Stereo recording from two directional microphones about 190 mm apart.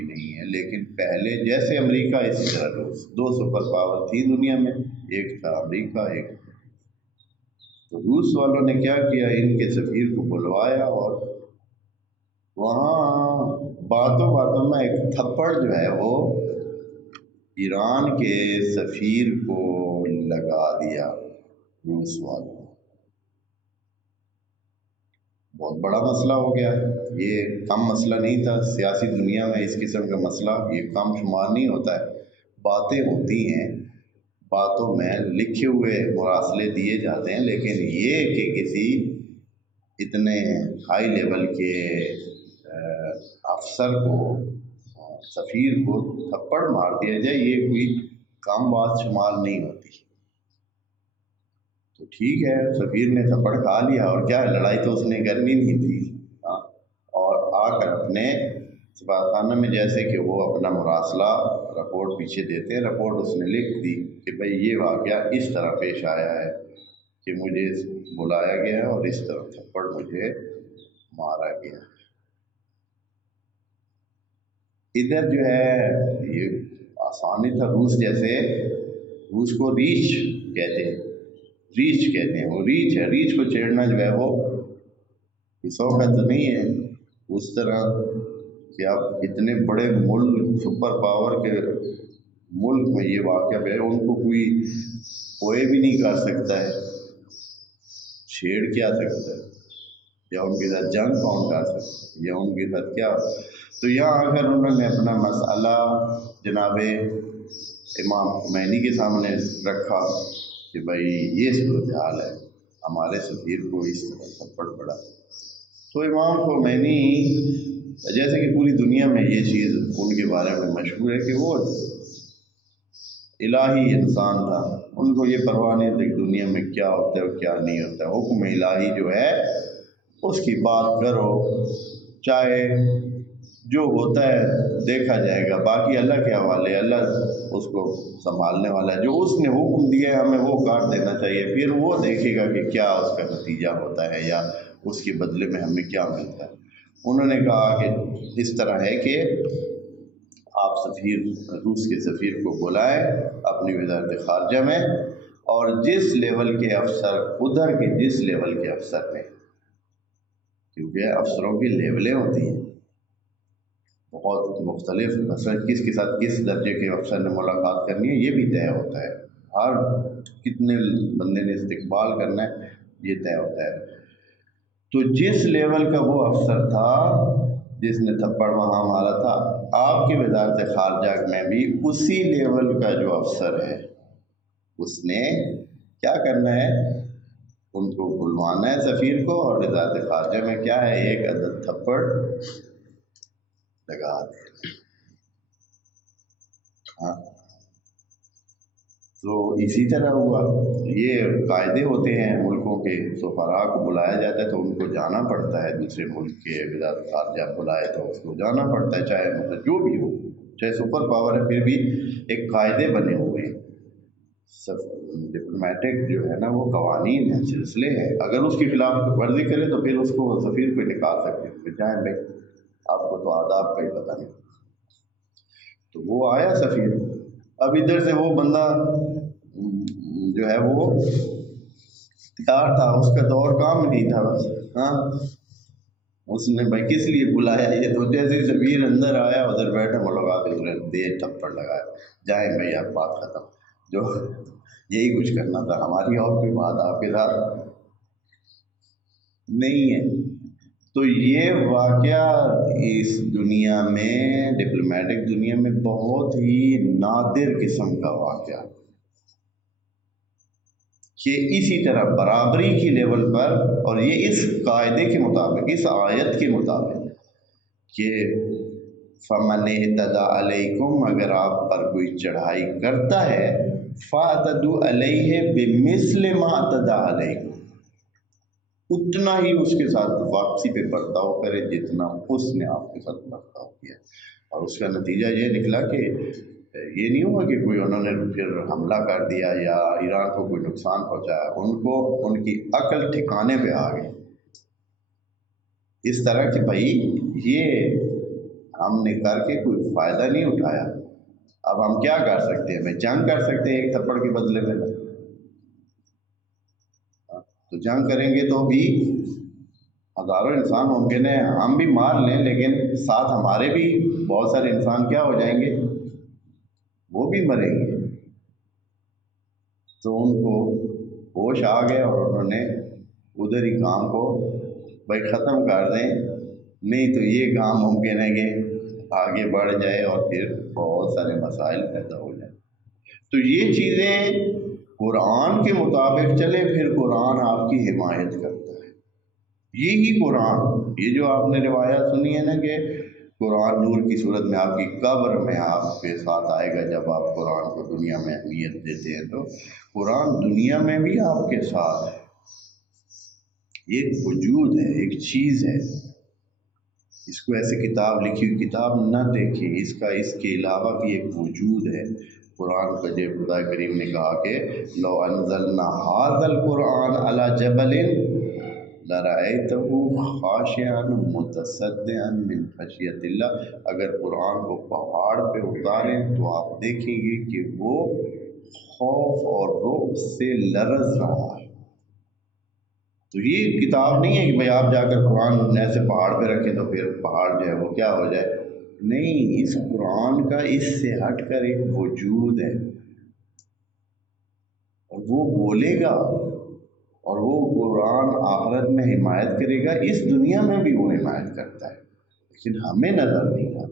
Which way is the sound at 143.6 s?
40° right (ahead or behind).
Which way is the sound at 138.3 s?
45° right (ahead or behind).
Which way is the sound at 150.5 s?
40° right (ahead or behind).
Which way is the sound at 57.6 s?
45° right (ahead or behind).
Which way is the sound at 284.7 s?
40° right (ahead or behind).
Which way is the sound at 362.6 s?
45° right (ahead or behind).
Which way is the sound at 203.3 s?
40° right (ahead or behind).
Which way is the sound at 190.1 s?
40° right (ahead or behind).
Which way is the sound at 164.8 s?
45° right (ahead or behind).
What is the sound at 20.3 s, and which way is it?
A man's voice, 45° right (ahead or behind).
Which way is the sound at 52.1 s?
45° right (ahead or behind).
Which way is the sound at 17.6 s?
40° right (ahead or behind).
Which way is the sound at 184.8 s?
40° right (ahead or behind).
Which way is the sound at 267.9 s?
40° right (ahead or behind).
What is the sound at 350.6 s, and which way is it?
A man's voice, 45° right (ahead or behind).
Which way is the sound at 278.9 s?
45° right (ahead or behind).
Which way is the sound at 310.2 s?
45° right (ahead or behind).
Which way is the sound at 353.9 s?
45° right (ahead or behind).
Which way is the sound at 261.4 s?
45° right (ahead or behind).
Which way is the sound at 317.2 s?
45° right (ahead or behind).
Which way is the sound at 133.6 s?
45° right (ahead or behind).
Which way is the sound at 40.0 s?
45° right (ahead or behind).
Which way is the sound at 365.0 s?
45° right (ahead or behind).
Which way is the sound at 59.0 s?
40° right (ahead or behind).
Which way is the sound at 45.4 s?
40° right (ahead or behind).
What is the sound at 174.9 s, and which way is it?
A man's voice, 45° right (ahead or behind).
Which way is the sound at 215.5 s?
45° right (ahead or behind).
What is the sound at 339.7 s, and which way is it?
A man's voice, 45° right (ahead or behind).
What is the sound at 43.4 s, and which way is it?
Speech, 40° right (ahead or behind).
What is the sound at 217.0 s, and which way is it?
A man's voice, 40° right (ahead or behind).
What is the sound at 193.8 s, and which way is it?
A man's voice, 40° right (ahead or behind).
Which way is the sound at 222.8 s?
45° right (ahead or behind).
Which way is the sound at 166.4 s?
45° right (ahead or behind).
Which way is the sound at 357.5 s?
45° right (ahead or behind).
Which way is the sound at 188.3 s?
40° right (ahead or behind).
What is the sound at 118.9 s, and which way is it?
A man's voice, 45° right (ahead or behind).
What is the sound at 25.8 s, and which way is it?
A man's voice, 45° right (ahead or behind).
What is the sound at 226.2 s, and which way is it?
A man's voice, 40° right (ahead or behind).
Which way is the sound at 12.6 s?
40° right (ahead or behind).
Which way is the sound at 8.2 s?
40° right (ahead or behind).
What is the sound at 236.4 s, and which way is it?
Speech, 40° right (ahead or behind).